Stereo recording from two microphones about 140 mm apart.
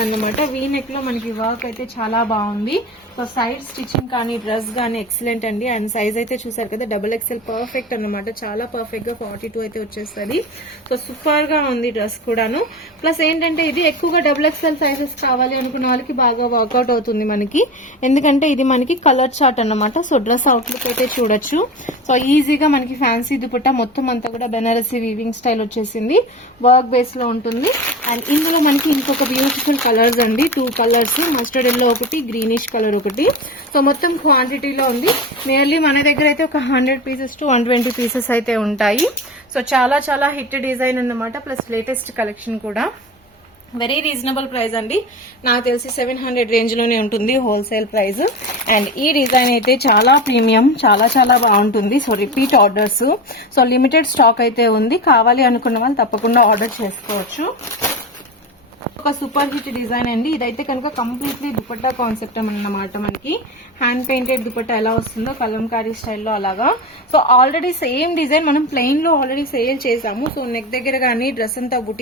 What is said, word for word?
అన్నమాట. V neck లో మనకి వర్క్ అయితే చాలా బాగుంది. సో సైడ్ స్టిచ్చింగ్ కానీ డ్రెస్ కానీ ఎక్సలెంట్ అండి. అండ్ సైజ్ అయితే చూసారు కదా, డబుల్ ఎక్స్ఎల్ పర్ఫెక్ట్ అన్నమాట. చాలా పర్ఫెక్ట్ గా ఫార్టీ టూ అయితే వచ్చేస్తుంది. సో సూపర్ గా ఉంది డ్రెస్ కూడాను. ప్లస్ ఏంటంటే ఇది ఎక్కువగా డబుల్ ఎక్స్ఎల్ సైజెస్ కావాలి అనుకున్న వాళ్ళకి బాగా వర్కౌట్ అవుతుంది మనకి. ఎందుకంటే ఇది మనకి కలర్ చార్ట్ అన్నమాట. సో డ్రెస్ అవుట్లుక్ అయితే చూడొచ్చు. సో ఈజీగా మనకి ఫ్యాన్సీ దుపట్టా మొత్తం అంతా కూడా బెనారసీ వీవింగ్ స్టైల్ వచ్చేసింది. వర్క్ బేస్ లో ఉంటుంది. అండ్ ఇందులో మనకి ఇంకొక బ్యూటిఫుల్ కలర్స్ అండి, టూ కలర్స్, మస్టర్డ్ ఎల్లో ఒకటి, గ్రీనిష్ కలర్ ఒకటి. సో మొత్తం క్వాంటిటీలో ఉంది. నియర్లీ మన దగ్గర అయితే ఒక hundred pieces to one twenty pieces అయితే ఉంటాయి. సో చాలా చాలా హిట్ డిజైన్ అన్నమాట. ప్లస్ లేటెస్ట్ కలెక్షన్ కూడా. వెరీ రీజనబుల్ ప్రైస్ అండి. నాకు తెలిసి సెవెన్ హండ్రెడ్ రేంజ్ లోనే ఉంటుంది హోల్సేల్ ప్రైస్. అండ్ ఈ డిజైన్ అయితే చాలా ప్రీమియం, చాలా చాలా బాగుంటుంది. So repeat orders. So limited stock అయితే ఉంది. కావాలి అనుకున్న వాళ్ళు తప్పకుండా ఆర్డర్ చేసుకోవచ్చు. ఒక సూపర్ హిట్ డిజైన్ అండి. ఇదైతే కనుక కంప్లీట్లీ దుపట్టా కాన్సెప్ట్ అన్నమాట. మనకి హ్యాండ్ పెయింటెడ్ దుపట్టా ఎలా వస్తుందో కలంకారీ స్టైల్లో అలాగా. సో ఆల్రెడీ సేమ్ డిజైన్ మనం ప్లెయిన్ లో ఆల్రెడీ సేల్ చేసాము. సో నెక్ దగ్గర కానీ డ్రెస్ అంతా బుట్టి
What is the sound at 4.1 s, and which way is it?
A woman's voice, 40° left (ahead or behind).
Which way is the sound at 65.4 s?
80° left.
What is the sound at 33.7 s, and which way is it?
Speech, 90° left.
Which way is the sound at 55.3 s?
90° left.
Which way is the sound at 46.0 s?
90° left.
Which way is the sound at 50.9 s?
85° left.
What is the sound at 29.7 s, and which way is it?
Speech, 90° left.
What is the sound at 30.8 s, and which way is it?
Speech, 75° left (ahead or behind).